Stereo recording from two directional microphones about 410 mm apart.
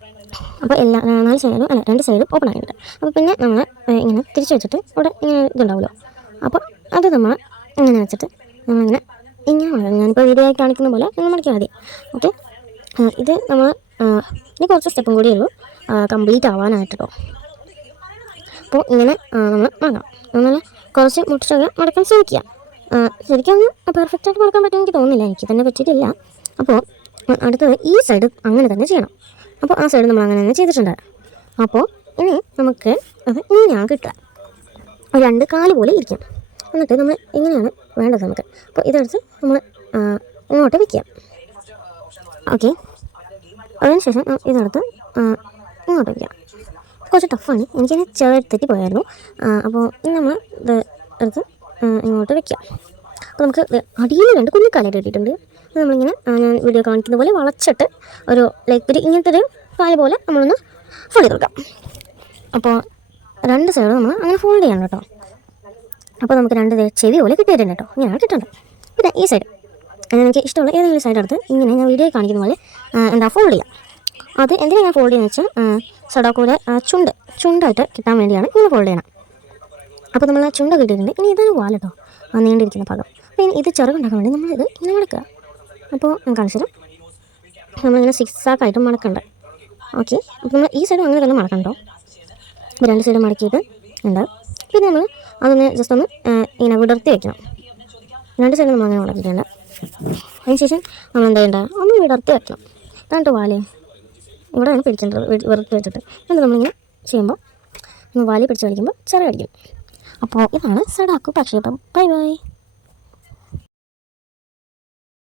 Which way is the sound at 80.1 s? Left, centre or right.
Centre.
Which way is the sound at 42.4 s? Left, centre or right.
Centre.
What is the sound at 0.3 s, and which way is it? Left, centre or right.
A woman's voice, centre.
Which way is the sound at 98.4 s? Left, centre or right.
Centre.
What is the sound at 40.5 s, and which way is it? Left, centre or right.
Speech, centre.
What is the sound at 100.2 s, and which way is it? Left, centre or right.
Oink, centre.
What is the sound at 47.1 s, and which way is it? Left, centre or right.
A woman's voice, centre.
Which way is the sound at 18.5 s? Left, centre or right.
Centre.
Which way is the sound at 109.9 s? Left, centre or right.
Centre.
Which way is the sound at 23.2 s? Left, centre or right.
Centre.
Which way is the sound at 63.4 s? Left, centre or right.
Centre.